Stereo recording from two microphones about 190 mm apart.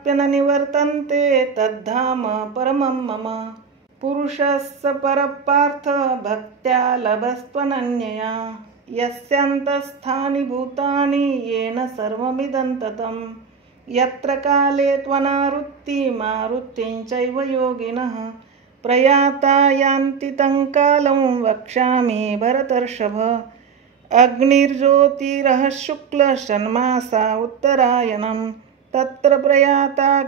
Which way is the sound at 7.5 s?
35° right (ahead or behind).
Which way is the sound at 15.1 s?
35° right (ahead or behind).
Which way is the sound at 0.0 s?
35° right (ahead or behind).